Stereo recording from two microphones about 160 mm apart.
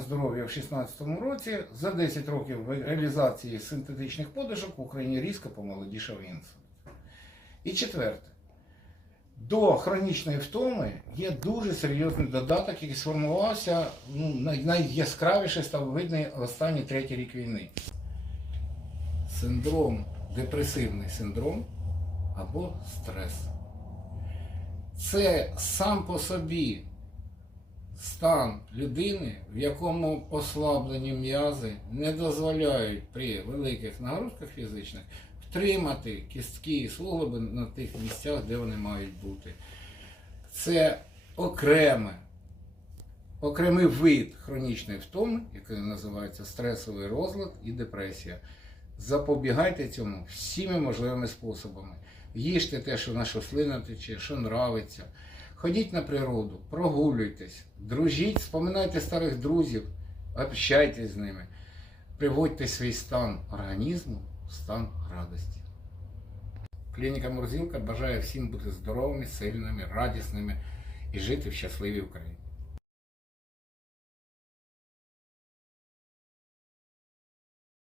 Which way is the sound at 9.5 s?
20° left (ahead or behind).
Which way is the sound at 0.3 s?
20° left (ahead or behind).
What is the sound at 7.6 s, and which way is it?
Speech, 20° left (ahead or behind).